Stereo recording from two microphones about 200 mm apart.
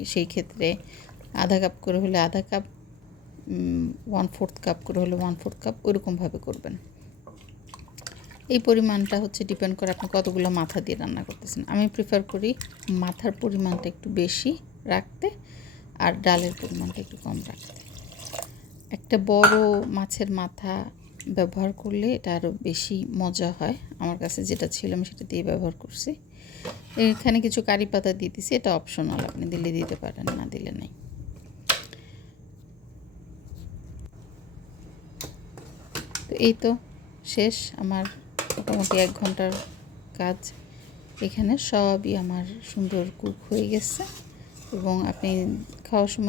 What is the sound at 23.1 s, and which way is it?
Speech, 45° left (ahead or behind).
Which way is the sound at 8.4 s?
45° left (ahead or behind).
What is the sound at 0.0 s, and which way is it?
Speech, 45° left (ahead or behind).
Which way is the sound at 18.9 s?
50° left (ahead or behind).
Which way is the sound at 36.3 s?
45° left (ahead or behind).